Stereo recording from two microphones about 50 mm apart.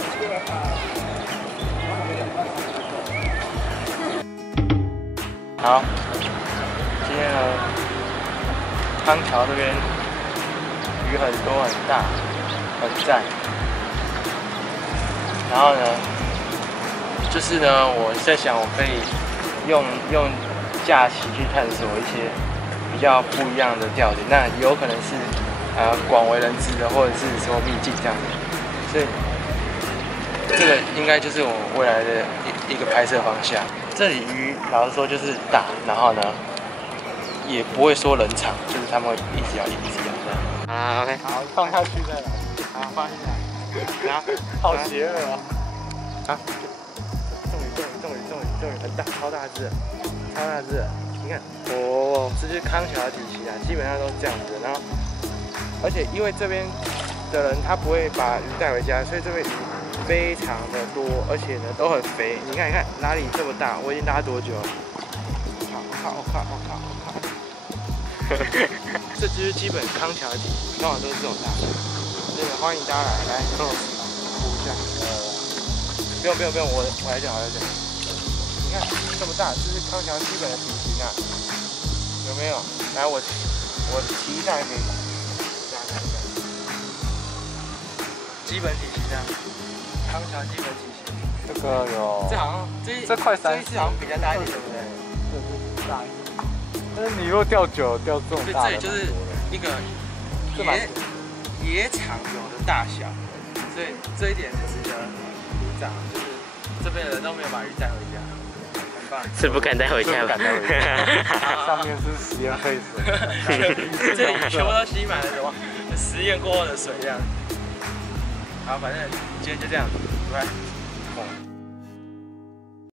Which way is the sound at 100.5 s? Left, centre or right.
Centre.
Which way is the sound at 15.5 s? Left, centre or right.
Centre.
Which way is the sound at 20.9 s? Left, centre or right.
Centre.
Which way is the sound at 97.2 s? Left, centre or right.
Left.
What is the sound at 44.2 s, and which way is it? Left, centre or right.
Speech, left.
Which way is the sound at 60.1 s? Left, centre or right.
Right.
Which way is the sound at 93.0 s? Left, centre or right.
Left.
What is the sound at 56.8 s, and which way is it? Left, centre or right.
Speech, centre.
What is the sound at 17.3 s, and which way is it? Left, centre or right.
Speech, centre.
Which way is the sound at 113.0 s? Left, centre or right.
Centre.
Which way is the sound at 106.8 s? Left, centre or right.
Centre.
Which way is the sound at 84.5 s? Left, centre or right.
Centre.